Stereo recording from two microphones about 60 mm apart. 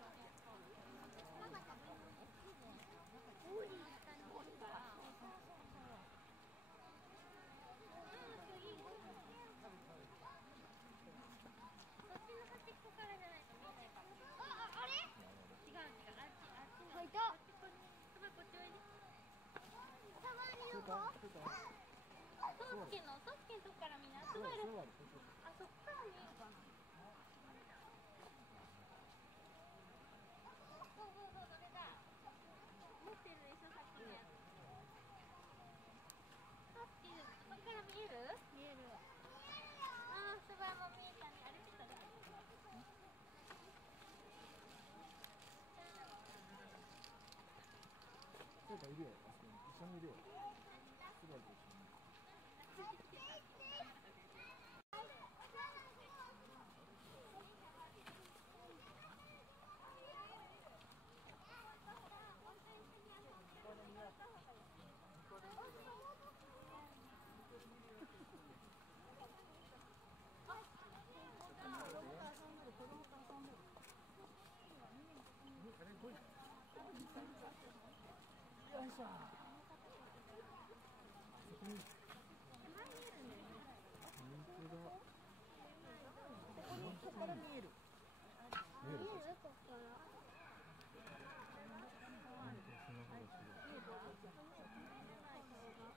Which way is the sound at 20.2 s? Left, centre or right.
Right.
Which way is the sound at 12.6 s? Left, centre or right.
Right.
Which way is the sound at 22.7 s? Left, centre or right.
Centre.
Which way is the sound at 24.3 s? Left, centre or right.
Left.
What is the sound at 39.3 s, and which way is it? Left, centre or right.
Cat, left.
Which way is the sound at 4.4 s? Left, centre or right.
Right.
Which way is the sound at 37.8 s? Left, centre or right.
Right.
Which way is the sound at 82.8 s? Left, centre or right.
Left.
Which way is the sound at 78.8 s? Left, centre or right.
Right.